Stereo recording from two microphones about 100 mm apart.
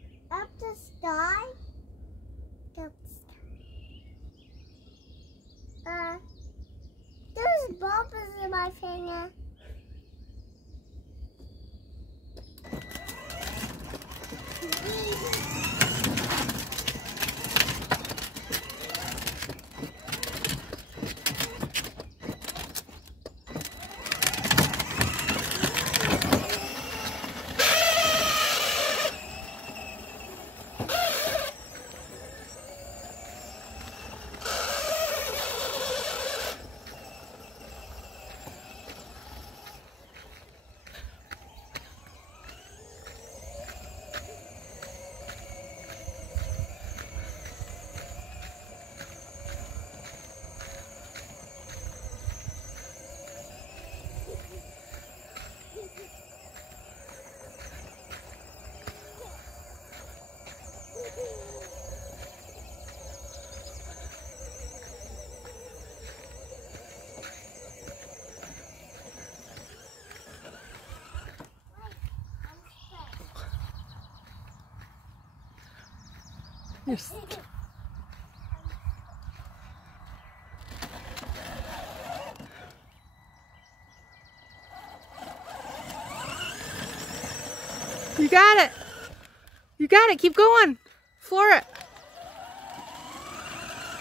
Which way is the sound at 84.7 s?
Centre (ahead or behind).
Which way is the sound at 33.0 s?
5° left (ahead or behind).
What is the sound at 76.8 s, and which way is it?
Speech, centre (ahead or behind).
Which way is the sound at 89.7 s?
5° right (ahead or behind).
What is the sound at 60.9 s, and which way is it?
Owl, 5° left (ahead or behind).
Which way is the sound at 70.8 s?
5° left (ahead or behind).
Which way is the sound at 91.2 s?
Centre (ahead or behind).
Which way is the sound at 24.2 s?
30° right (ahead or behind).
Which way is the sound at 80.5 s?
10° right (ahead or behind).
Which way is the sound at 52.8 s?
Centre (ahead or behind).